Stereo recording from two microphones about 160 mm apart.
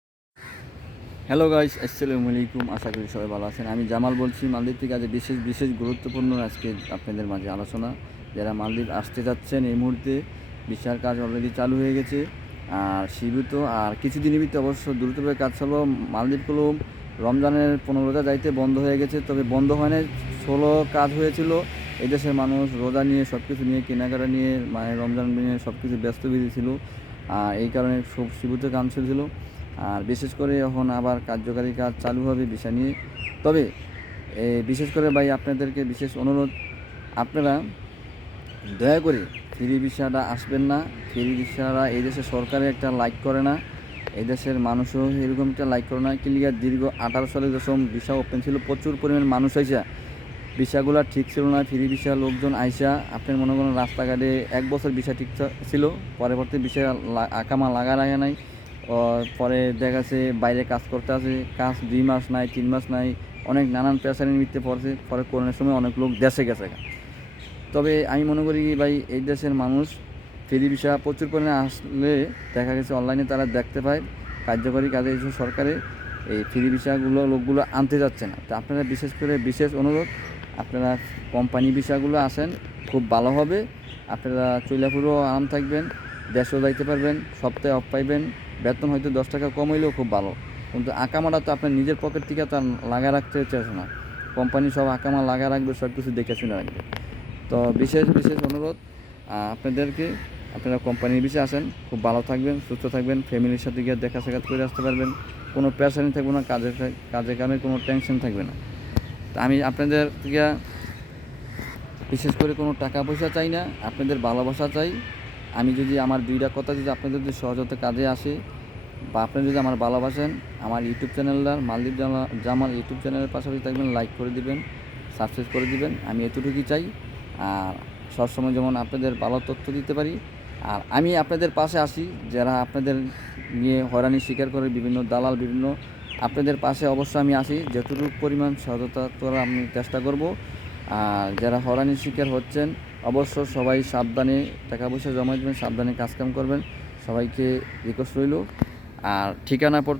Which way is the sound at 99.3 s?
15° right (ahead or behind).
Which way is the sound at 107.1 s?
10° right (ahead or behind).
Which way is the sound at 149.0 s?
5° right (ahead or behind).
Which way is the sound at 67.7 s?
15° right (ahead or behind).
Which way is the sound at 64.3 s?
15° right (ahead or behind).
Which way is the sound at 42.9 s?
20° right (ahead or behind).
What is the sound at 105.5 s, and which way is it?
Speech, 20° right (ahead or behind).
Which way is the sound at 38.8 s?
20° right (ahead or behind).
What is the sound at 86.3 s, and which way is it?
A man's voice, 15° right (ahead or behind).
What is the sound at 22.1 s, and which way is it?
Speech, 20° right (ahead or behind).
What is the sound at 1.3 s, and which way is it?
Speech, 5° right (ahead or behind).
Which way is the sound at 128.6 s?
20° right (ahead or behind).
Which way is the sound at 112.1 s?
15° right (ahead or behind).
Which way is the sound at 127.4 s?
20° right (ahead or behind).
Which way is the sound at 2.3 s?
15° right (ahead or behind).